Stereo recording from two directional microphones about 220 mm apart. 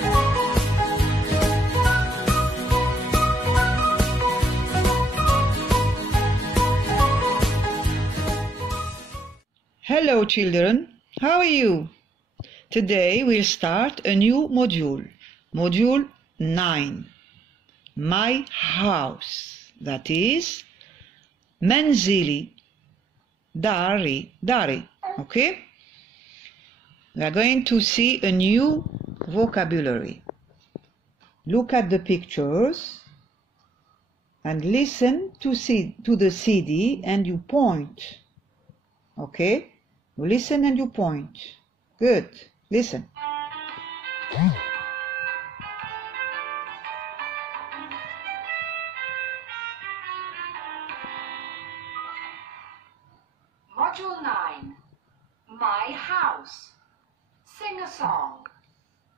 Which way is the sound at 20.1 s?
25° left (ahead or behind).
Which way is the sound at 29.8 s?
25° left (ahead or behind).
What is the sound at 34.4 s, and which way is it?
Speech, 30° left (ahead or behind).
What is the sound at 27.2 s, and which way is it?
Speech, 30° left (ahead or behind).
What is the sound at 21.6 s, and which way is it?
Speech, 25° left (ahead or behind).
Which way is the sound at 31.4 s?
30° left (ahead or behind).